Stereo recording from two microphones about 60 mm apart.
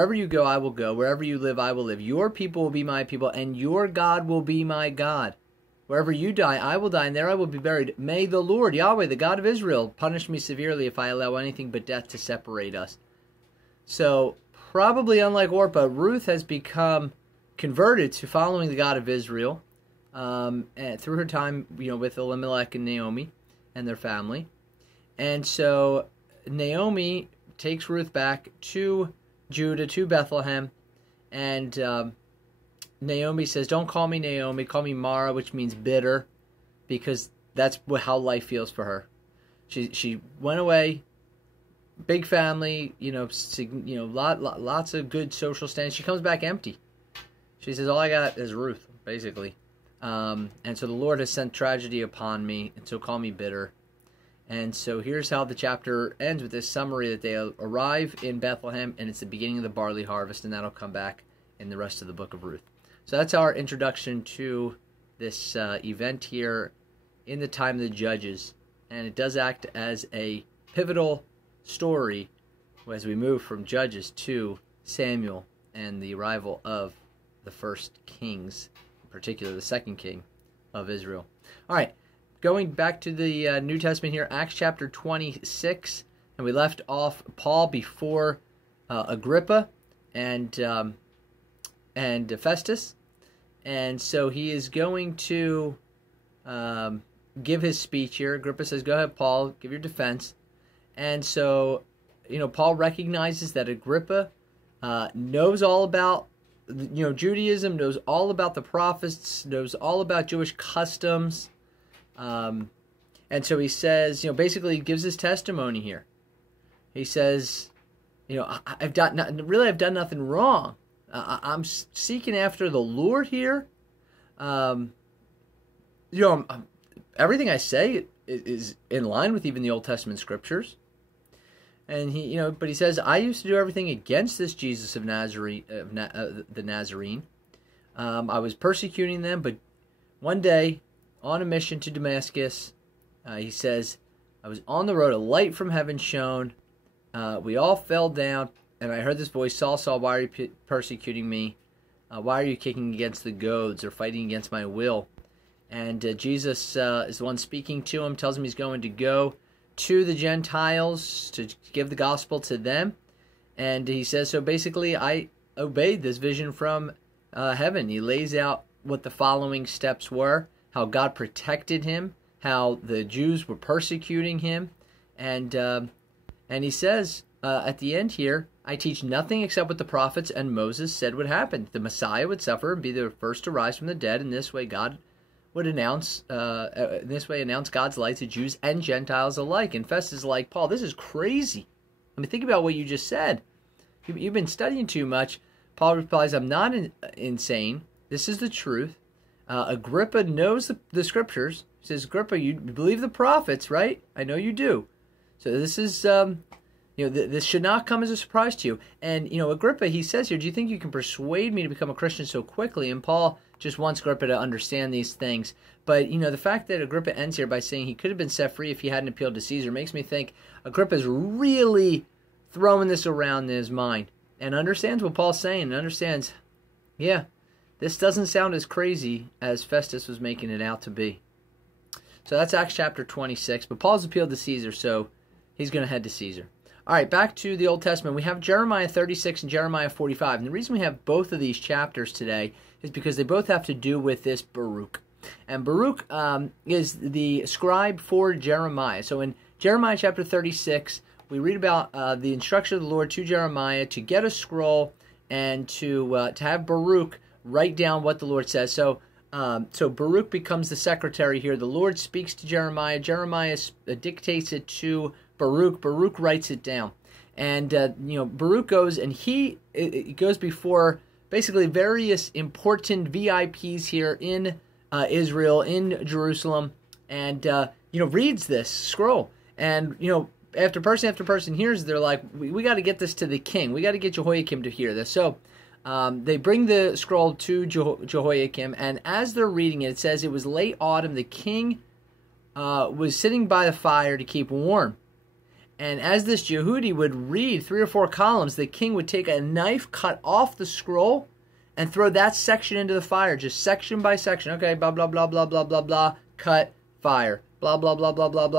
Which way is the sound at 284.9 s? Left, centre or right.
Right.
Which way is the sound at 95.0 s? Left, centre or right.
Right.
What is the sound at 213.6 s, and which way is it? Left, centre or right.
Speech, centre.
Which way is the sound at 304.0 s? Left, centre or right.
Right.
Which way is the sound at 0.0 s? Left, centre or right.
Right.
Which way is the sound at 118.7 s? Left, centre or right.
Centre.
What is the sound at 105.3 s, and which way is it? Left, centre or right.
Speech, right.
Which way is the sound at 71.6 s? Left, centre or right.
Right.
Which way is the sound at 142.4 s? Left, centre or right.
Centre.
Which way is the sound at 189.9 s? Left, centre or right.
Centre.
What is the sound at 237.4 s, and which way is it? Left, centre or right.
Speech, right.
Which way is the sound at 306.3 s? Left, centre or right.
Centre.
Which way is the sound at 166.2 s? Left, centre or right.
Right.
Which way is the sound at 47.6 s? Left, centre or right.
Right.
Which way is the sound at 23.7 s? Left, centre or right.
Centre.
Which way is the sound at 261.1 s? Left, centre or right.
Right.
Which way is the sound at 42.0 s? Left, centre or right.
Right.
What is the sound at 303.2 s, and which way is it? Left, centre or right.
Speech, centre.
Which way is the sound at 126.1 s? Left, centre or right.
Right.